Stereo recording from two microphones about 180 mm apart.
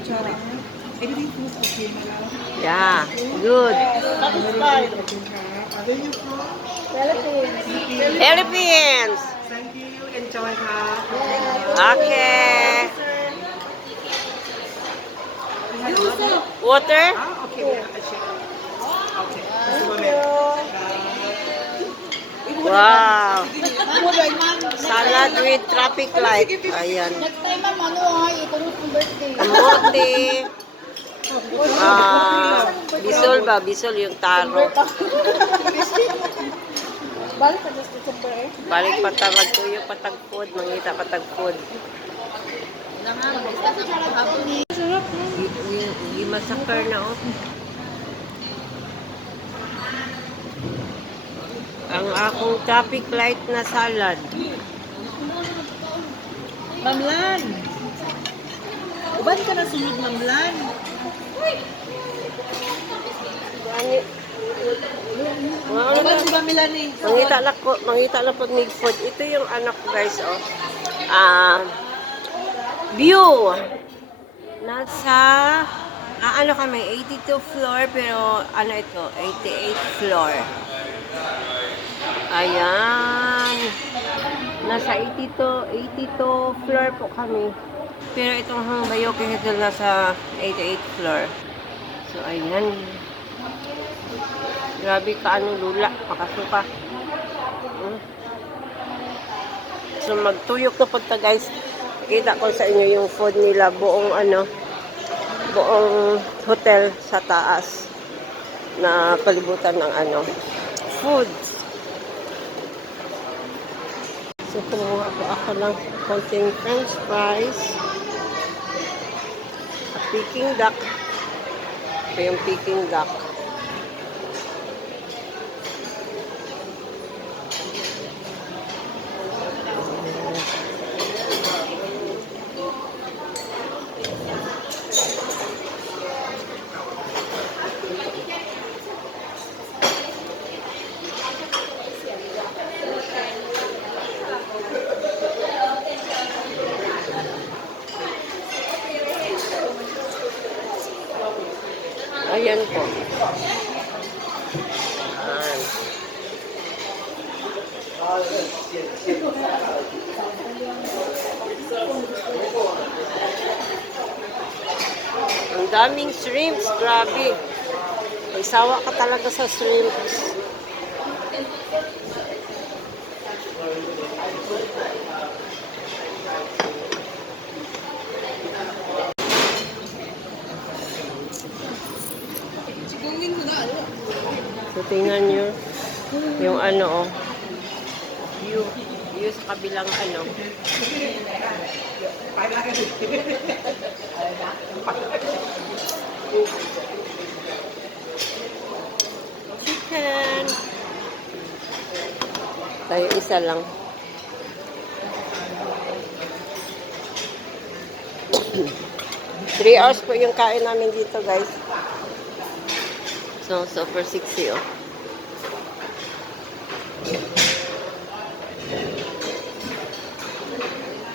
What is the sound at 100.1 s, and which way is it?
Speech, 10° right (ahead or behind).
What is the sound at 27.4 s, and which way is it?
Speech, 25° right (ahead or behind).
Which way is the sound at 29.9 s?
Centre (ahead or behind).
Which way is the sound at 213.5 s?
Centre (ahead or behind).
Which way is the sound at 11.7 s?
Centre (ahead or behind).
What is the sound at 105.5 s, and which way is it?
Speech, 10° right (ahead or behind).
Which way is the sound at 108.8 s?
15° right (ahead or behind).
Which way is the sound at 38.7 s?
Centre (ahead or behind).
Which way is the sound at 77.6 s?
20° left (ahead or behind).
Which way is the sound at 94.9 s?
5° right (ahead or behind).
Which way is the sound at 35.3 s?
10° left (ahead or behind).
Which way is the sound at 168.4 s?
15° right (ahead or behind).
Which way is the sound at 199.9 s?
5° right (ahead or behind).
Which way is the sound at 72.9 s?
5° right (ahead or behind).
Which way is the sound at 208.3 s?
20° right (ahead or behind).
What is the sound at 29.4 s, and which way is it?
Speech, 15° left (ahead or behind).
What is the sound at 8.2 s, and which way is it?
Speech, centre (ahead or behind).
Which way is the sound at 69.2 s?
10° right (ahead or behind).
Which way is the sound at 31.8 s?
Centre (ahead or behind).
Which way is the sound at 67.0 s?
10° right (ahead or behind).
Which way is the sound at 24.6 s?
Centre (ahead or behind).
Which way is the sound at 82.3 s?
Centre (ahead or behind).